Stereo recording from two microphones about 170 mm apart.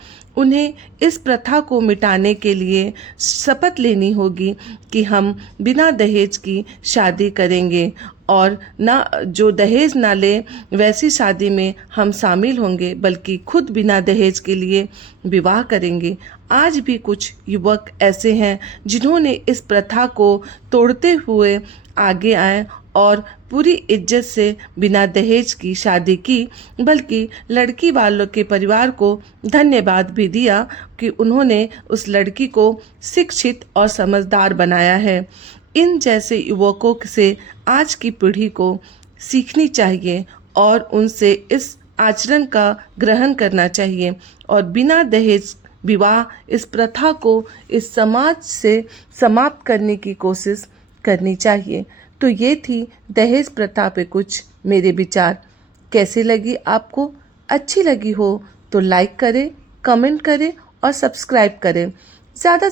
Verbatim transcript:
उन्हें इस प्रथा को मिटाने के लिए शपथ लेनी होगी कि हम बिना दहेज की शादी करेंगे और ना जो दहेज ना ले वैसी शादी में हम शामिल होंगे, बल्कि खुद बिना दहेज के लिए विवाह करेंगे। आज भी कुछ युवक ऐसे हैं जिन्होंने इस प्रथा को तोड़ते हुए आगे आए और पूरी इज्जत से बिना दहेज की शादी की, बल्कि लड़की वालों के परिवार को धन्यवाद भी दिया कि उन्होंने उस लड़की को शिक्षित और समझदार बनाया है। इन जैसे युवकों से आज की पीढ़ी को सीखनी चाहिए और उनसे इस आचरण का ग्रहण करना चाहिए और बिना दहेज विवाह इस प्रथा को इस समाज से समाप्त करने की कोशिश करनी चाहिए। तो ये थी दहेज प्रथा पे कुछ मेरे विचार। कैसे लगी आपको? अच्छी लगी हो तो लाइक करें, कमेंट करें और सब्सक्राइब करें। ज़्यादा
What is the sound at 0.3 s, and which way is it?
Speech, 40° right (ahead or behind).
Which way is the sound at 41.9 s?
45° right (ahead or behind).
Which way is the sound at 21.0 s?
45° right (ahead or behind).